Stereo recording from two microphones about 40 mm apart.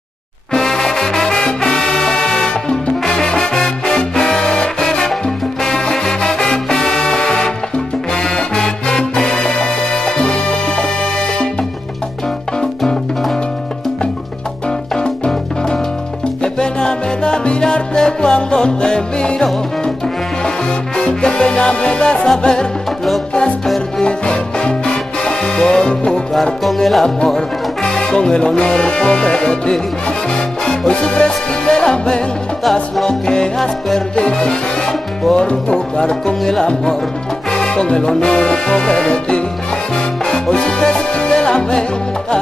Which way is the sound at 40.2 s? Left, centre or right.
Left.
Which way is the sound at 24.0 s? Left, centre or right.
Left.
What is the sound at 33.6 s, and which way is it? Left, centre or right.
Music, centre.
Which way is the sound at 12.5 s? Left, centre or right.
Centre.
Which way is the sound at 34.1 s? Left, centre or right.
Left.